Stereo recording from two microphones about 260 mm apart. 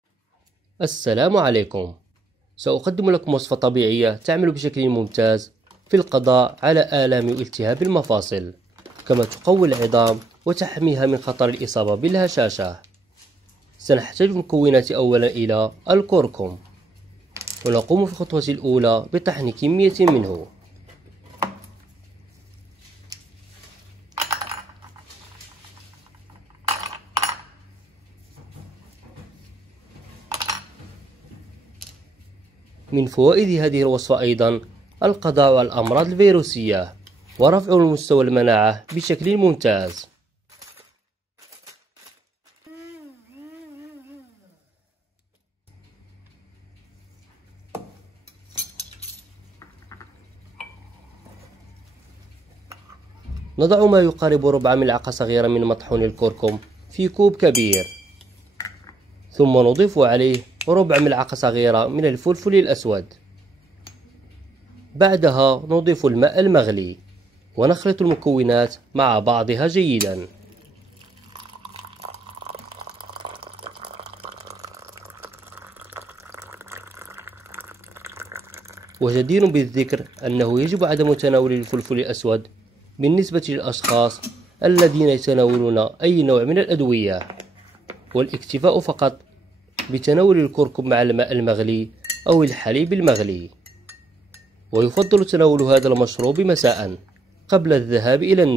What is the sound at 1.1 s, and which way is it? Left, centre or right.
Speech, centre.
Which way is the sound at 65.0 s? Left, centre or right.
Centre.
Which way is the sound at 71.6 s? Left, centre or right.
Right.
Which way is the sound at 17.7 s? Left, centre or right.
Centre.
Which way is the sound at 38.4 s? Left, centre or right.
Centre.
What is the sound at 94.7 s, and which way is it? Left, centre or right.
Speech, centre.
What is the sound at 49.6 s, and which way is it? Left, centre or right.
Dishes, centre.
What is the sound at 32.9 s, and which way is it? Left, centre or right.
Speech, centre.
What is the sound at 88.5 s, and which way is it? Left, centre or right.
Speech, centre.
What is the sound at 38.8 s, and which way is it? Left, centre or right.
Speech, centre.